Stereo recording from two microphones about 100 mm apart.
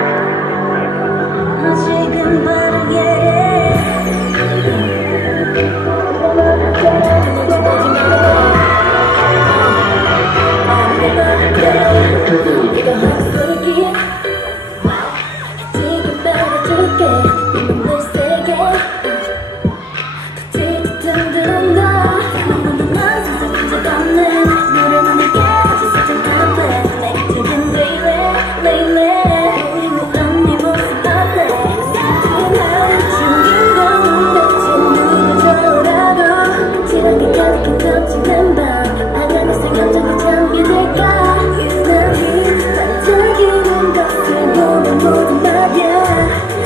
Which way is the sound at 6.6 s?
25° right (ahead or behind).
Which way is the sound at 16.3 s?
30° right (ahead or behind).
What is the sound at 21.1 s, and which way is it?
Music, 30° right (ahead or behind).